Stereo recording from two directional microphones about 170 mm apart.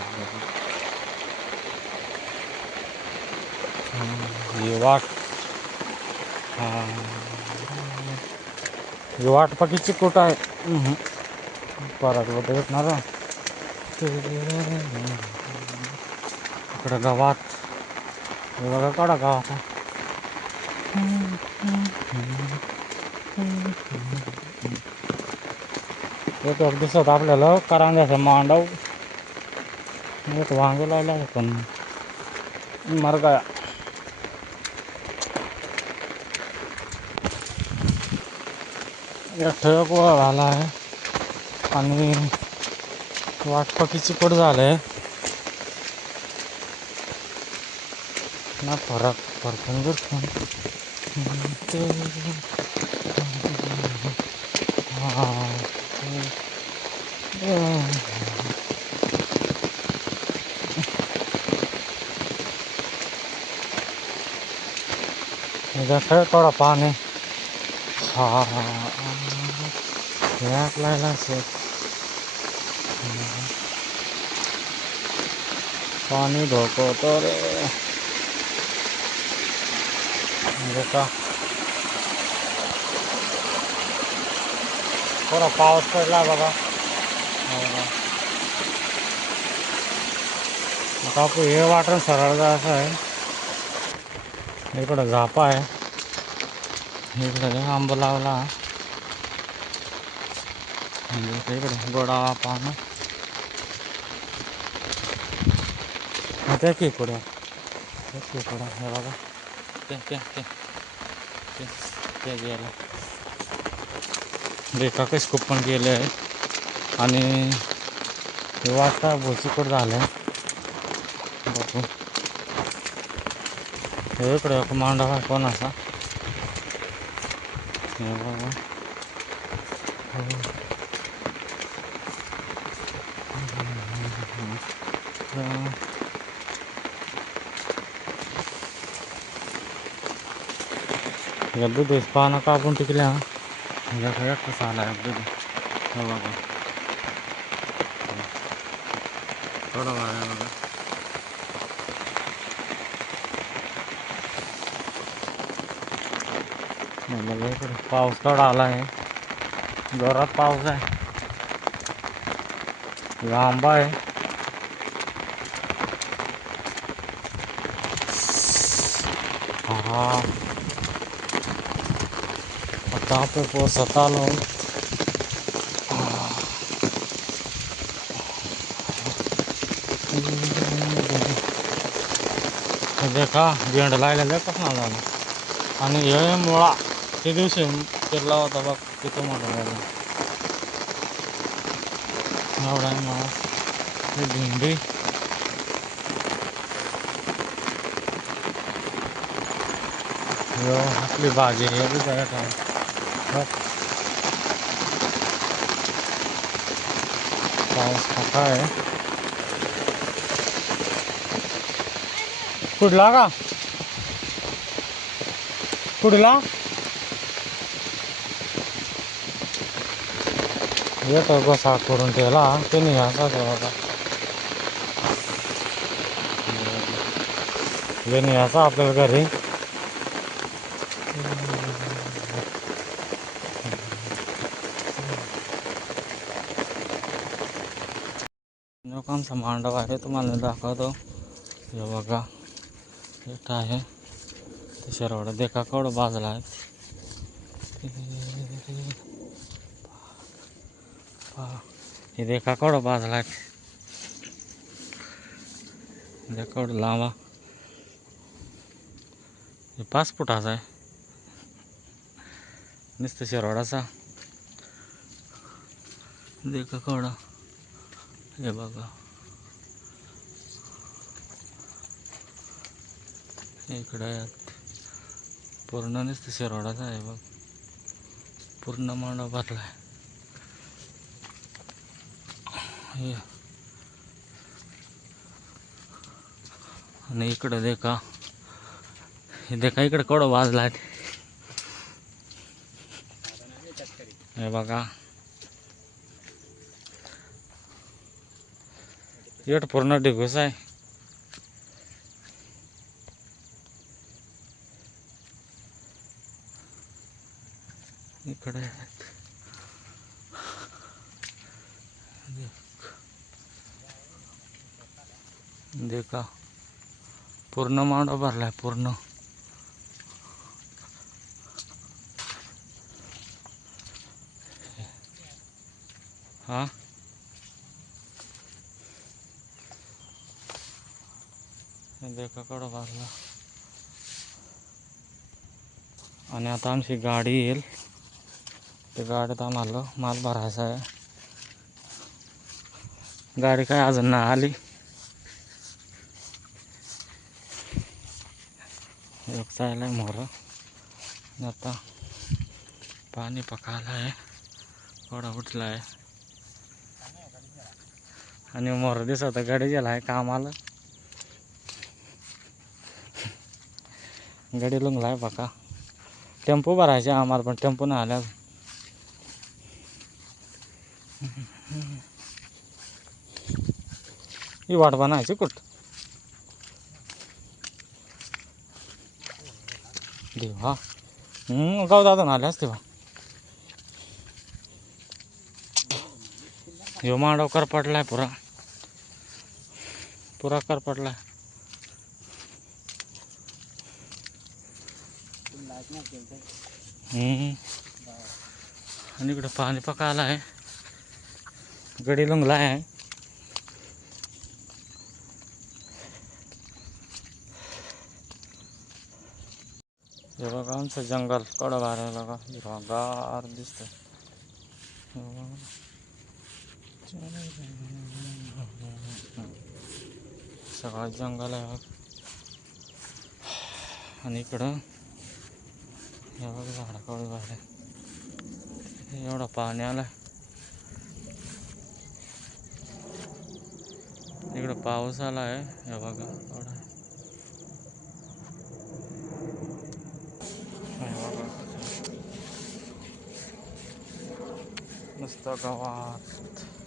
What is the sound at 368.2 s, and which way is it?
Cricket, 10° left (ahead or behind).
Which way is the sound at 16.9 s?
5° left (ahead or behind).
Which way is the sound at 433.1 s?
5° left (ahead or behind).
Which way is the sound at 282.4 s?
10° right (ahead or behind).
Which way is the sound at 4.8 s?
5° right (ahead or behind).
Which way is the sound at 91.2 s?
5° right (ahead or behind).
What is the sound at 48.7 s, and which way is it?
Speech, 15° left (ahead or behind).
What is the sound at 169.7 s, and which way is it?
Speech, 15° left (ahead or behind).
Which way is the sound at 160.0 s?
10° left (ahead or behind).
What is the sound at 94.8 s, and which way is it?
Speech, 10° right (ahead or behind).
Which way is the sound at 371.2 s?
15° left (ahead or behind).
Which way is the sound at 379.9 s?
15° left (ahead or behind).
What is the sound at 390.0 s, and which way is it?
Speech, centre (ahead or behind).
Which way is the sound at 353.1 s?
5° right (ahead or behind).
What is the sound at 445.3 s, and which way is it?
Speech, 10° left (ahead or behind).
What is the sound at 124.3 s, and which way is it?
Speech, centre (ahead or behind).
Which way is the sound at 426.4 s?
Centre (ahead or behind).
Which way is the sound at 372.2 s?
10° left (ahead or behind).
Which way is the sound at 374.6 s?
25° right (ahead or behind).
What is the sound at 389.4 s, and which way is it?
Cricket, 10° right (ahead or behind).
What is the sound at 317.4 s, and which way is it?
Speech, 25° right (ahead or behind).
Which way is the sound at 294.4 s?
Centre (ahead or behind).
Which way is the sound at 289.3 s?
5° right (ahead or behind).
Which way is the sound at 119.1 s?
5° left (ahead or behind).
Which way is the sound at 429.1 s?
Centre (ahead or behind).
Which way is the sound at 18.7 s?
5° left (ahead or behind).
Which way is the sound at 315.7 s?
15° right (ahead or behind).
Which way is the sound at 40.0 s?
20° left (ahead or behind).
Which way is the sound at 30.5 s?
30° left (ahead or behind).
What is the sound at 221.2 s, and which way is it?
Speech, 25° left (ahead or behind).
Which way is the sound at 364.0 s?
25° right (ahead or behind).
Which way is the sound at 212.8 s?
35° left (ahead or behind).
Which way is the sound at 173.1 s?
5° left (ahead or behind).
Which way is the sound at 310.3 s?
5° right (ahead or behind).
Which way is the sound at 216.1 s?
55° left (ahead or behind).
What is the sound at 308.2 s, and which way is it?
Speech, 10° right (ahead or behind).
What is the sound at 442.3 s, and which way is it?
Vehicle, 5° left (ahead or behind).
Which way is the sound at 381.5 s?
35° right (ahead or behind).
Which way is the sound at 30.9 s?
40° left (ahead or behind).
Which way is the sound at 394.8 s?
10° left (ahead or behind).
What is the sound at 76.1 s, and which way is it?
Speech, 5° left (ahead or behind).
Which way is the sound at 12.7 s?
10° left (ahead or behind).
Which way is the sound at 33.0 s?
20° left (ahead or behind).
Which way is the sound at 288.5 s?
15° right (ahead or behind).